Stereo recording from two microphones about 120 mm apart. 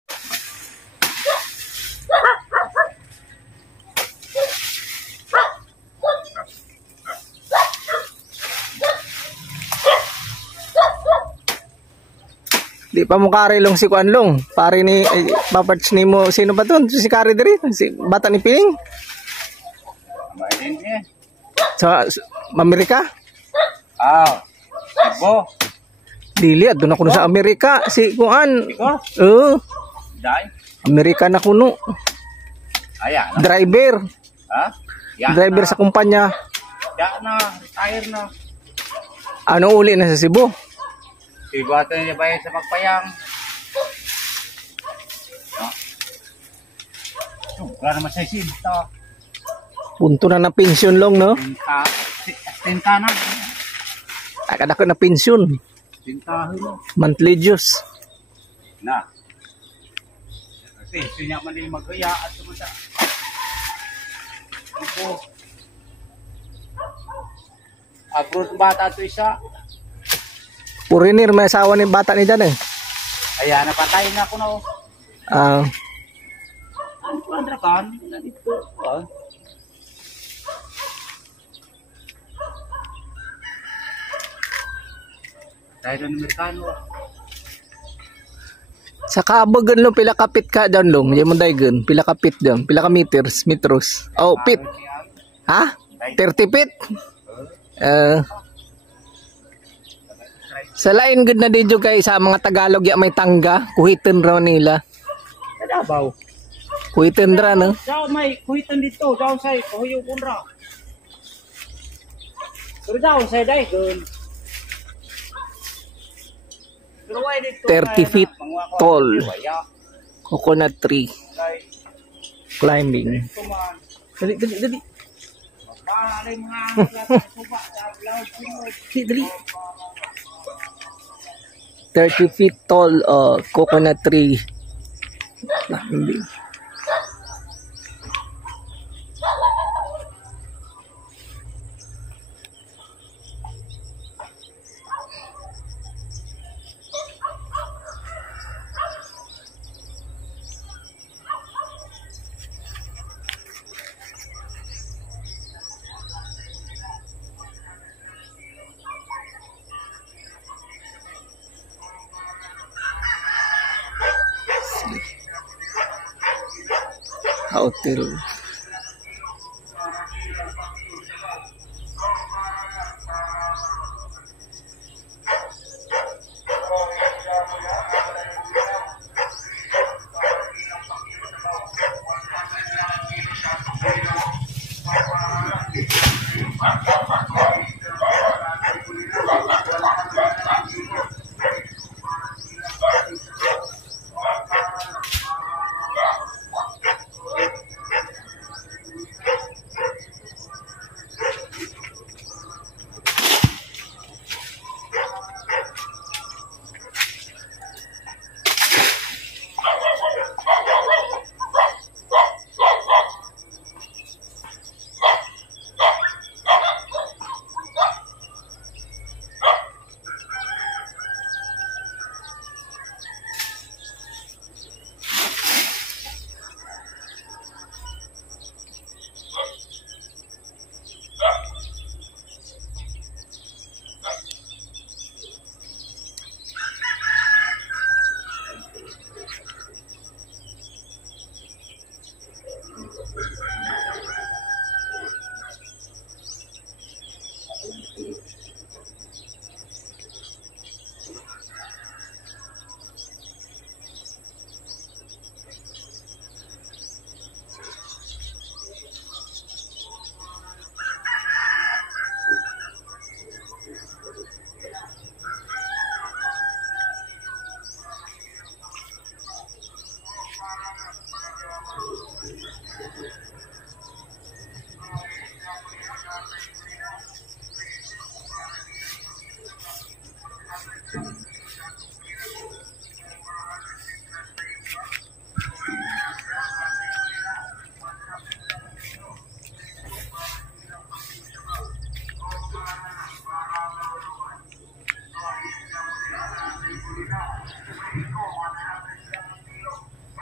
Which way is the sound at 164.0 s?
85° left.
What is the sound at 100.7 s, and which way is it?
Speech, 40° right (ahead or behind).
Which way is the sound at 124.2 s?
25° right (ahead or behind).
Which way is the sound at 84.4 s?
15° left (ahead or behind).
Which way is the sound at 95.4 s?
35° right (ahead or behind).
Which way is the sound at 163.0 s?
35° left (ahead or behind).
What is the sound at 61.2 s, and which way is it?
Speech, 20° left (ahead or behind).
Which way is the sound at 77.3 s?
40° left (ahead or behind).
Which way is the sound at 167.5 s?
35° right (ahead or behind).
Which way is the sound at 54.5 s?
30° right (ahead or behind).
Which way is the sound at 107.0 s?
45° right (ahead or behind).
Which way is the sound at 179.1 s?
65° left (ahead or behind).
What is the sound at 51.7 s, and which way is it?
Speech, 20° left (ahead or behind).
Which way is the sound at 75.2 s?
25° right (ahead or behind).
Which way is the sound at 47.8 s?
25° left (ahead or behind).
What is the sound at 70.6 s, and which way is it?
Speech, 20° right (ahead or behind).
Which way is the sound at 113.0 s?
60° left (ahead or behind).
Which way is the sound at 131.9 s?
35° right (ahead or behind).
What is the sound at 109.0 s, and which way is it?
A man's voice, 30° left (ahead or behind).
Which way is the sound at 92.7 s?
35° right (ahead or behind).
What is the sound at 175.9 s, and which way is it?
Music, 65° left (ahead or behind).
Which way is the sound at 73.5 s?
30° left (ahead or behind).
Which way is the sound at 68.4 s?
30° left (ahead or behind).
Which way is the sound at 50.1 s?
35° right (ahead or behind).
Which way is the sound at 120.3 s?
45° right (ahead or behind).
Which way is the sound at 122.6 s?
40° right (ahead or behind).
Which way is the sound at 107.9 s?
15° left (ahead or behind).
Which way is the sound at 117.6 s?
40° right (ahead or behind).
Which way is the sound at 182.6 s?
90° left.